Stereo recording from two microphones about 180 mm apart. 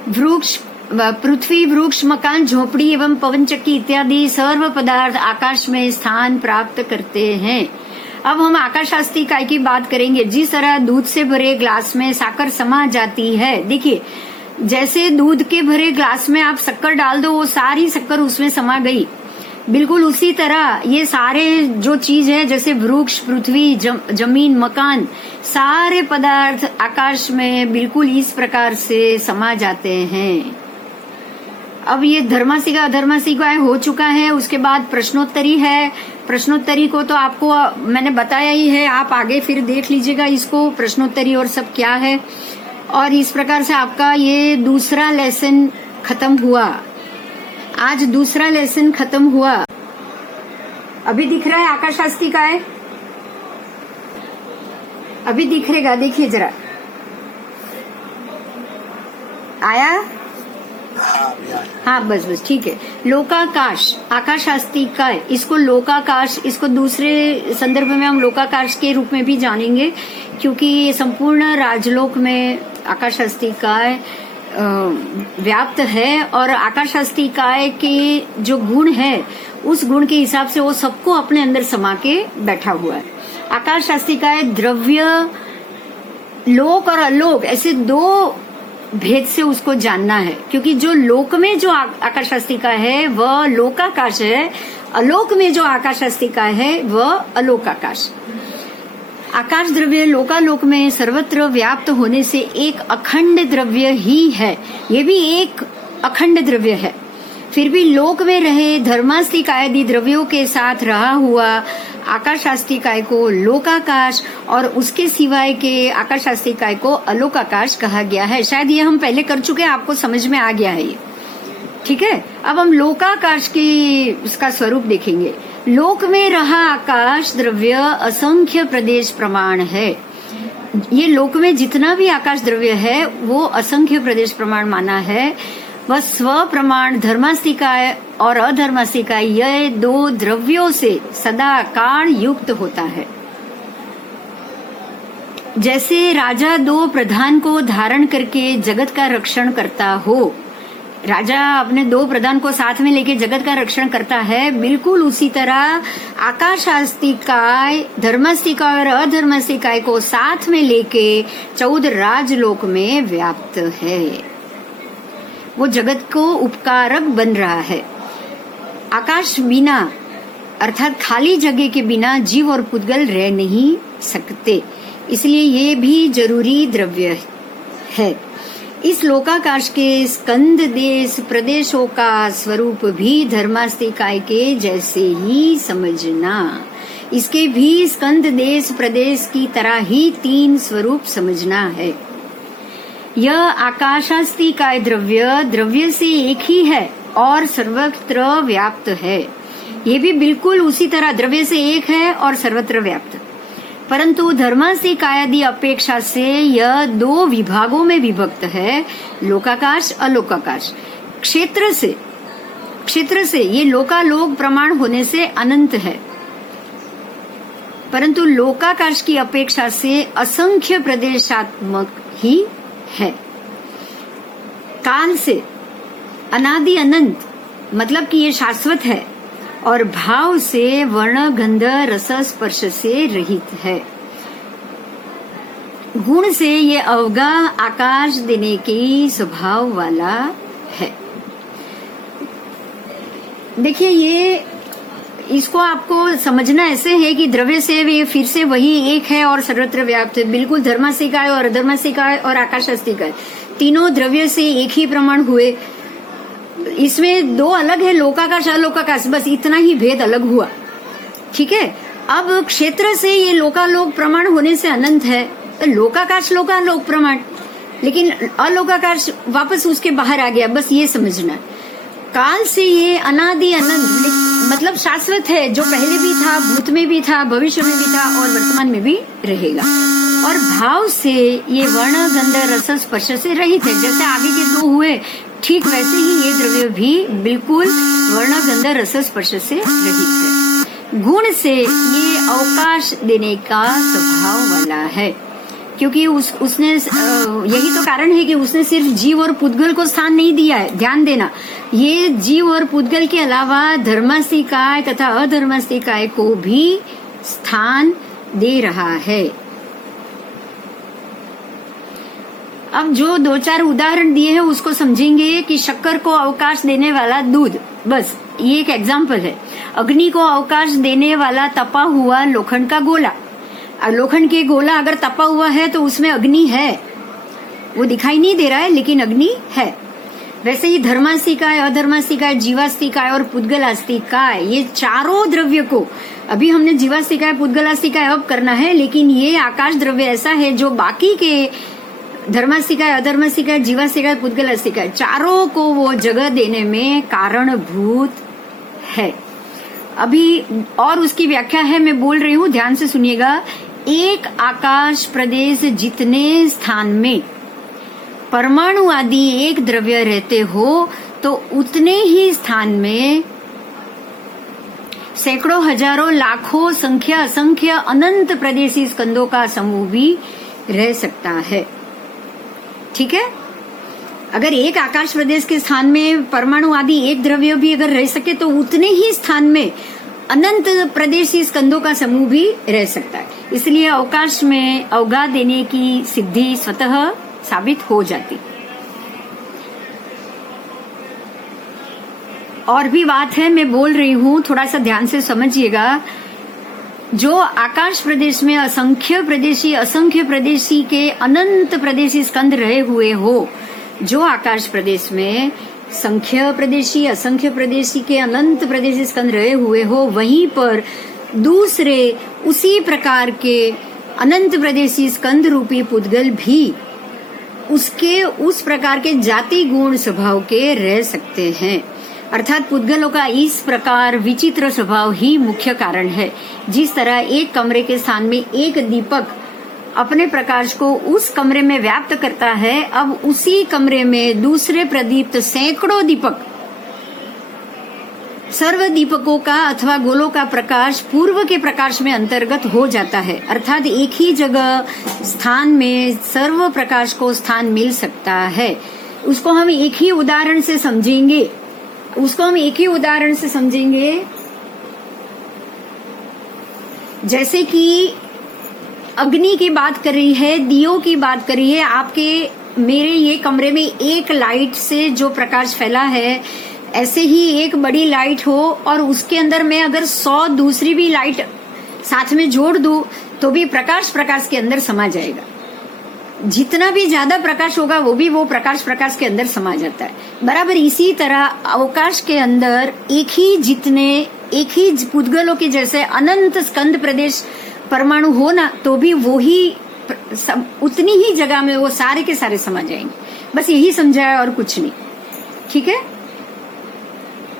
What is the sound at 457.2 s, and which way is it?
A woman's voice, 5° right (ahead or behind).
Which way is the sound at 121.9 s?
5° right (ahead or behind).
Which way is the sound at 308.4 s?
5° right (ahead or behind).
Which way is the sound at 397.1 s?
5° right (ahead or behind).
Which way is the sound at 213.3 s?
Centre (ahead or behind).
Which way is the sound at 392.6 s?
5° right (ahead or behind).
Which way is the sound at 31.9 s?
5° right (ahead or behind).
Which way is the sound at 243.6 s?
10° right (ahead or behind).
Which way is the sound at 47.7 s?
5° right (ahead or behind).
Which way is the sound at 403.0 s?
Centre (ahead or behind).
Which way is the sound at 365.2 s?
5° right (ahead or behind).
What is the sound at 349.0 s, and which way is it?
A woman's voice, centre (ahead or behind).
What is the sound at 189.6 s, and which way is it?
A woman's voice, centre (ahead or behind).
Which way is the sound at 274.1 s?
30° right (ahead or behind).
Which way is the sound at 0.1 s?
5° right (ahead or behind).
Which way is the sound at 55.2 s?
10° right (ahead or behind).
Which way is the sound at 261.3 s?
Centre (ahead or behind).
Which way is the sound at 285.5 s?
Centre (ahead or behind).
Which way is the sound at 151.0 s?
Centre (ahead or behind).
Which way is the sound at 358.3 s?
Centre (ahead or behind).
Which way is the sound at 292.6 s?
Centre (ahead or behind).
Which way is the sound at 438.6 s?
Centre (ahead or behind).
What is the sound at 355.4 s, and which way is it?
Speech, 5° right (ahead or behind).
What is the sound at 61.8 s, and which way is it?
A woman's voice, 5° right (ahead or behind).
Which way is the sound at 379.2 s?
Centre (ahead or behind).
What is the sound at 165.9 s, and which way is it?
A woman's voice, 5° right (ahead or behind).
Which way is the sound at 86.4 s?
5° right (ahead or behind).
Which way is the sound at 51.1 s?
10° right (ahead or behind).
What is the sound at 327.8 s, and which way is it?
A woman's voice, centre (ahead or behind).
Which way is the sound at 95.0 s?
5° right (ahead or behind).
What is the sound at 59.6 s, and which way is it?
A woman's voice, 10° right (ahead or behind).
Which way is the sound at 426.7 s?
Centre (ahead or behind).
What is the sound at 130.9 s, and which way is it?
A woman's voice, centre (ahead or behind).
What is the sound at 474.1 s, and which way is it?
A woman's voice, 5° right (ahead or behind).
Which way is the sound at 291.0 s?
5° right (ahead or behind).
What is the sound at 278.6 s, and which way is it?
A woman's voice, centre (ahead or behind).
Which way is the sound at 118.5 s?
Centre (ahead or behind).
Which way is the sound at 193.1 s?
5° right (ahead or behind).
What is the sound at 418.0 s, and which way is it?
A woman's voice, centre (ahead or behind).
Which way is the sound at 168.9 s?
Centre (ahead or behind).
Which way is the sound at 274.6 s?
5° right (ahead or behind).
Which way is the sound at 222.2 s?
5° right (ahead or behind).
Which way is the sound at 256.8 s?
Centre (ahead or behind).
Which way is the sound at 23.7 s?
5° right (ahead or behind).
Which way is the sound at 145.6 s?
Centre (ahead or behind).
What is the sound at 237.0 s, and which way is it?
A woman's voice, centre (ahead or behind).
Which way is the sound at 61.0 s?
40° left (ahead or behind).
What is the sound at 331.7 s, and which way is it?
A woman's voice, centre (ahead or behind).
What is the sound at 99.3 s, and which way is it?
Speech, 5° right (ahead or behind).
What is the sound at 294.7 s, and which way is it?
A woman's voice, centre (ahead or behind).